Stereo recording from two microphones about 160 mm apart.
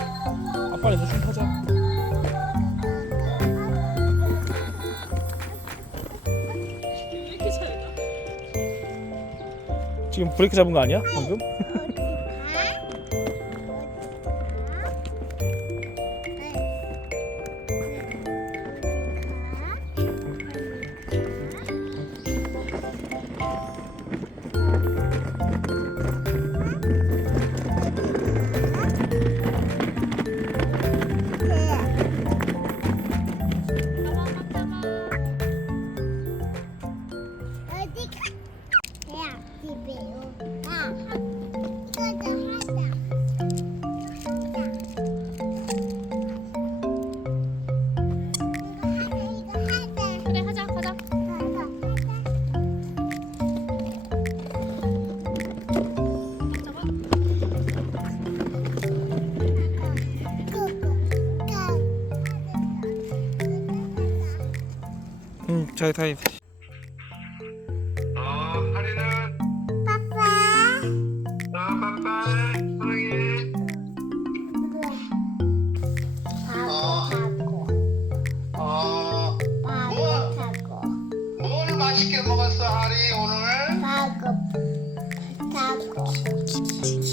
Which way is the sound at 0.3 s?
Centre (ahead or behind).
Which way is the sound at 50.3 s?
35° right (ahead or behind).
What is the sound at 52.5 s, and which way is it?
Music, centre (ahead or behind).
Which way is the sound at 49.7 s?
50° right (ahead or behind).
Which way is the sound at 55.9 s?
Centre (ahead or behind).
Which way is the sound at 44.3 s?
75° right (ahead or behind).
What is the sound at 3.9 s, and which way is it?
Music, 10° left (ahead or behind).